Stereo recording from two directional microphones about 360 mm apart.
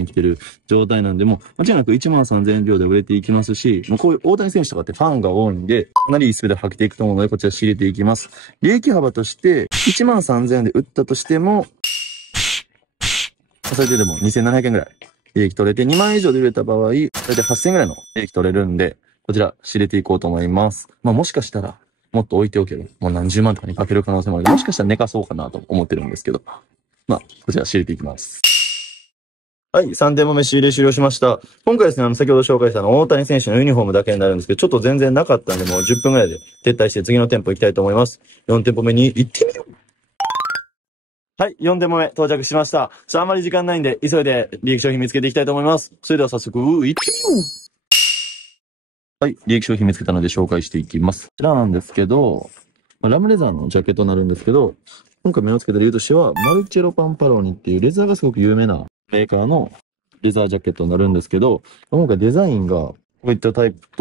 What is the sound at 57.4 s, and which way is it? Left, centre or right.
Speech, right.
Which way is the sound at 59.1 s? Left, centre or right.
Centre.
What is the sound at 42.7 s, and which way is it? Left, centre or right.
Speech, centre.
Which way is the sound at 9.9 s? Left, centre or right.
Centre.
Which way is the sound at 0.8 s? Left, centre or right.
Centre.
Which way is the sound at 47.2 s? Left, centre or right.
Centre.